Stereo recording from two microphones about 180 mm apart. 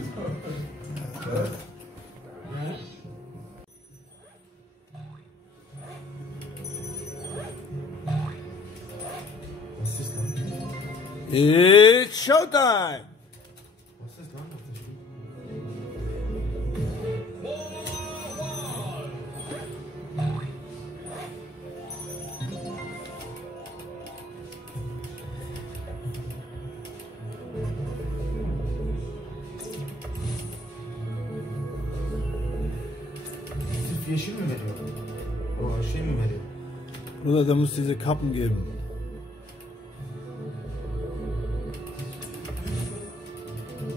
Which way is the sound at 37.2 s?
35° left (ahead or behind).